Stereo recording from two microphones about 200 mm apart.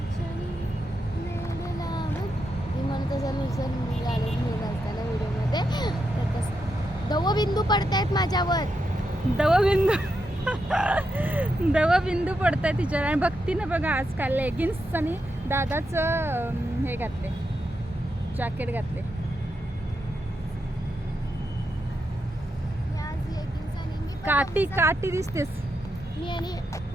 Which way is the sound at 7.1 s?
20° left (ahead or behind).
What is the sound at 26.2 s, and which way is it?
A child's voice, 25° left (ahead or behind).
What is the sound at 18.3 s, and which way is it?
A woman's voice, 10° right (ahead or behind).